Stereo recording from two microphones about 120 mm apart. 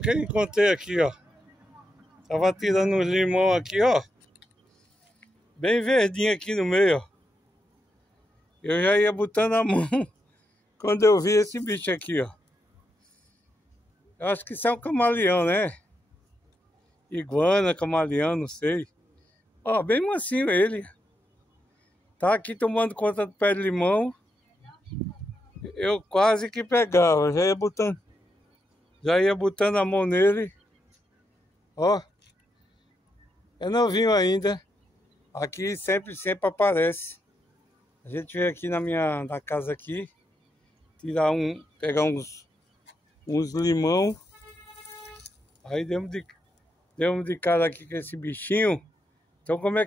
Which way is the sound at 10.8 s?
25° left (ahead or behind).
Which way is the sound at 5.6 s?
5° left (ahead or behind).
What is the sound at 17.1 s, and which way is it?
Speech, 10° left (ahead or behind).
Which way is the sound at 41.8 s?
20° left (ahead or behind).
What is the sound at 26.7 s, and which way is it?
Speech, 20° left (ahead or behind).